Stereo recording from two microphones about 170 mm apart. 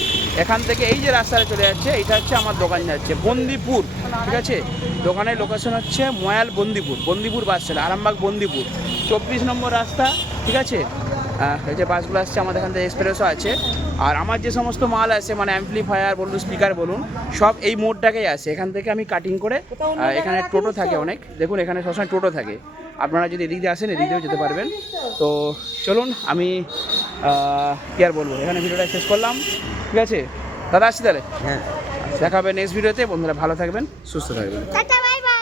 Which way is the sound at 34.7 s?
20° left (ahead or behind).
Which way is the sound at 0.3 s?
10° right (ahead or behind).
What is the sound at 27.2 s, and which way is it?
Speech, 10° right (ahead or behind).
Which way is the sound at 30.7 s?
5° right (ahead or behind).